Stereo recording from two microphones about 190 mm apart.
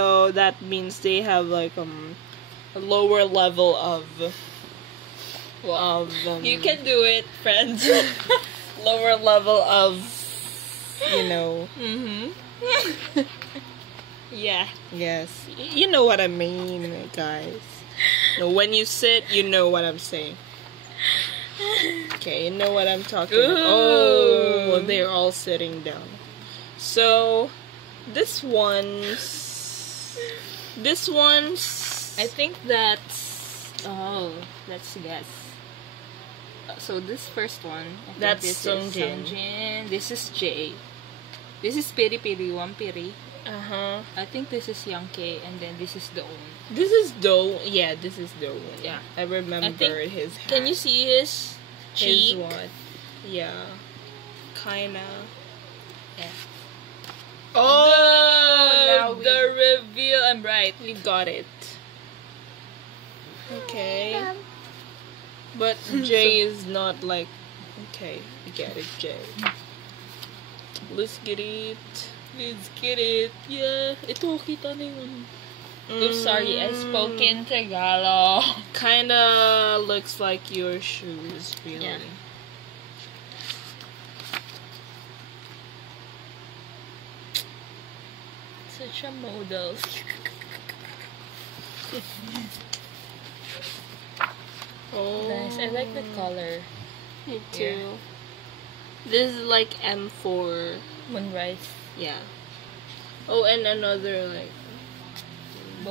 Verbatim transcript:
So that means they have like um a lower level of well, of um, you can do it, friends. Lower level of, you know. Mm-hmm. Yeah. Yes. You know what I mean, guys. You know, when you sit, you know what I'm saying. Okay, you know what I'm talking Ooh. about. Oh, they're all sitting down. So, this one's... This one's... I think that's... Oh, let's guess. So, this first one... I that's this Sungjin. Is Sungjin. This is Jay. This is Piri Piri, Wampiri. Uh-huh. I think this is Young K, and then this is Doon. This is Doon. Yeah, this is Doon. Yeah. I remember I think, his hat. Can you see his cheek? His what? Yeah. Kinda. Yeah. Oh! The, the reveal. I'm right. We got it. Okay. But Jay is not like... Okay. I get it, Jay. Let's get it. Let's get it. Yeah. Ito, kita na yun. Mm. Oh, sorry. I spoke in Tagalog. Kinda looks like your shoes, really. Yeah. Such a model. Oh. Nice. I like the color. Me too. Yeah. This is like M four. Moonrise. Yeah. Oh, and another like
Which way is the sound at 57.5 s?
40° left (ahead or behind).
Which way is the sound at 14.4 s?
40° left (ahead or behind).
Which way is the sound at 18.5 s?
45° left (ahead or behind).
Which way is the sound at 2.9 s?
45° left (ahead or behind).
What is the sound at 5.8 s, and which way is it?
Speech, 50° left (ahead or behind).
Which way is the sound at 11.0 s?
35° left (ahead or behind).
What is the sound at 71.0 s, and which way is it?
Speech, 45° left (ahead or behind).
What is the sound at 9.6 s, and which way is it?
Speech, 50° left (ahead or behind).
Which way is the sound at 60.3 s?
40° left (ahead or behind).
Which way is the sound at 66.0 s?
40° left (ahead or behind).